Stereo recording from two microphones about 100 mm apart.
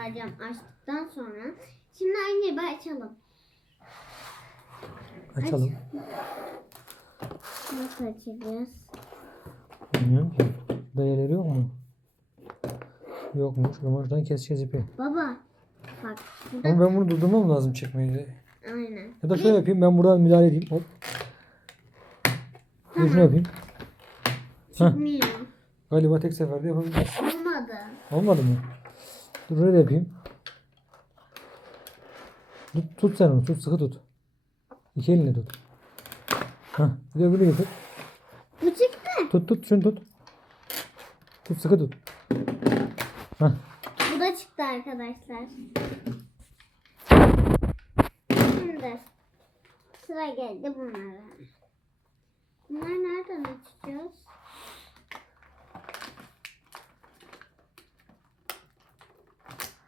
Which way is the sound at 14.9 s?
Centre (ahead or behind).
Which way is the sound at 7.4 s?
Centre (ahead or behind).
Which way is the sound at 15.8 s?
Centre (ahead or behind).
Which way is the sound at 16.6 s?
5° left (ahead or behind).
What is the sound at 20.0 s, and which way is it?
Speech, 30° right (ahead or behind).